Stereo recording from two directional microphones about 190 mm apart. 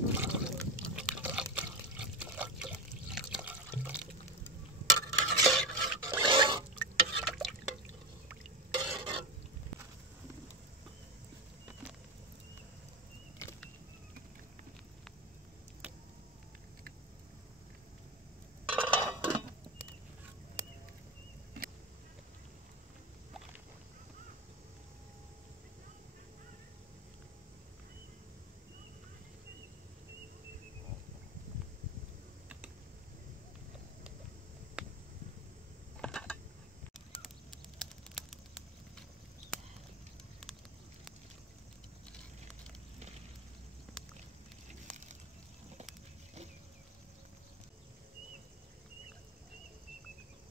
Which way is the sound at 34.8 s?
5° right (ahead or behind).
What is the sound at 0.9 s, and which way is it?
Water, 5° right (ahead or behind).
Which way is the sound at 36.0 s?
5° left (ahead or behind).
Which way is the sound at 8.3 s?
10° right (ahead or behind).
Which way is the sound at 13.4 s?
15° left (ahead or behind).